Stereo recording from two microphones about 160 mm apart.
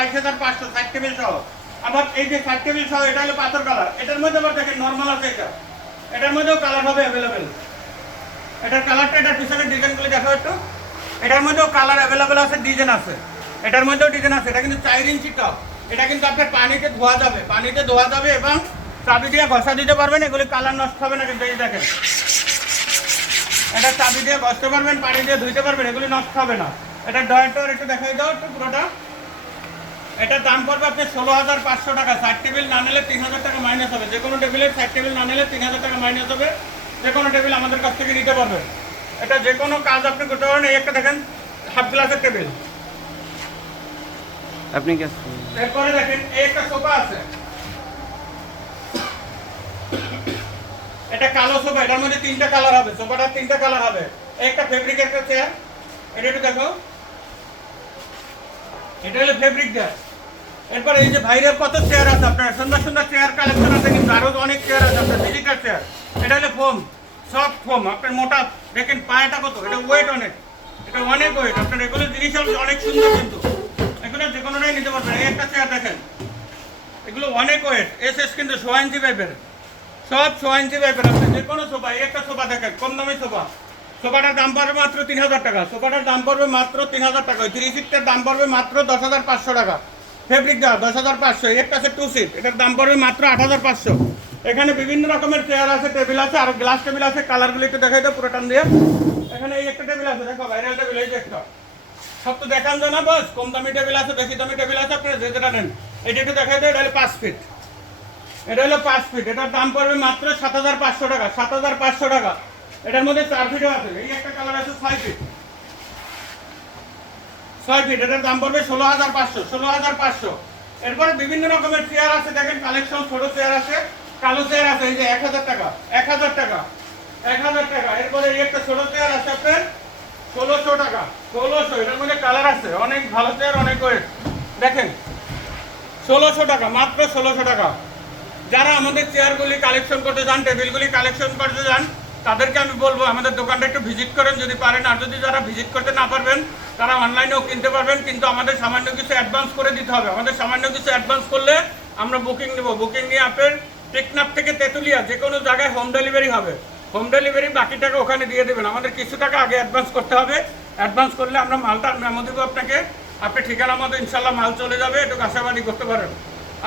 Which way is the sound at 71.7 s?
Centre (ahead or behind).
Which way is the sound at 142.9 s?
Centre (ahead or behind).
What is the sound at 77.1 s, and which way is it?
A man's voice, 5° left (ahead or behind).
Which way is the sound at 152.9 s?
Centre (ahead or behind).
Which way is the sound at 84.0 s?
55° right (ahead or behind).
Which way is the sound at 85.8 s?
45° right (ahead or behind).